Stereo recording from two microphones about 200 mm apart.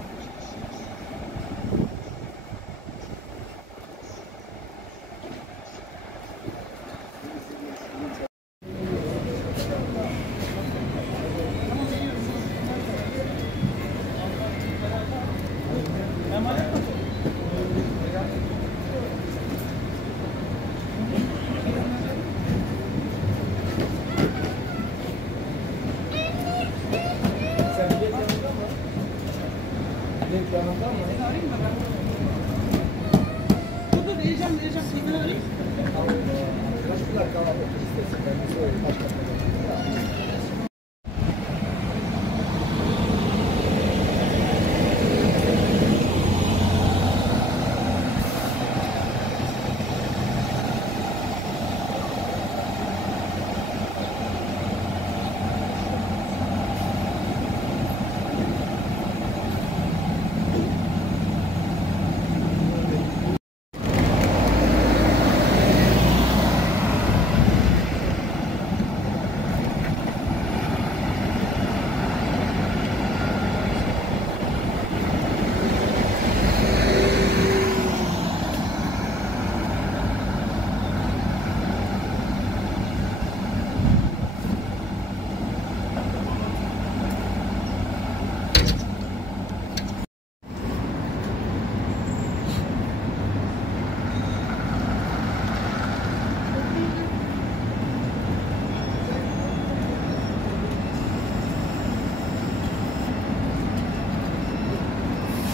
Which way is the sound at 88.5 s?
55° left (ahead or behind).